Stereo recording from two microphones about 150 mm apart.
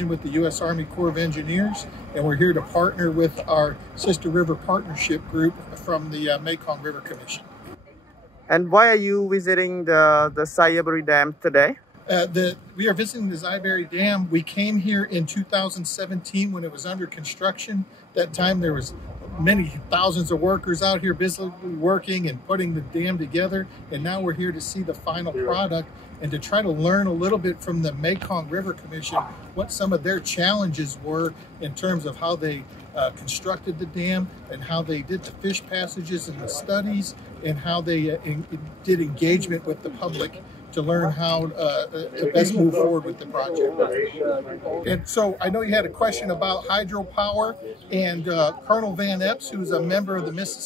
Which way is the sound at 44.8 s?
25° left (ahead or behind).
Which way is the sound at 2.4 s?
30° left (ahead or behind).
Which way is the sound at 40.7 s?
40° left (ahead or behind).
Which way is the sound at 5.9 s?
35° left (ahead or behind).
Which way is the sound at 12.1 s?
35° left (ahead or behind).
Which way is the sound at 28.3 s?
25° left (ahead or behind).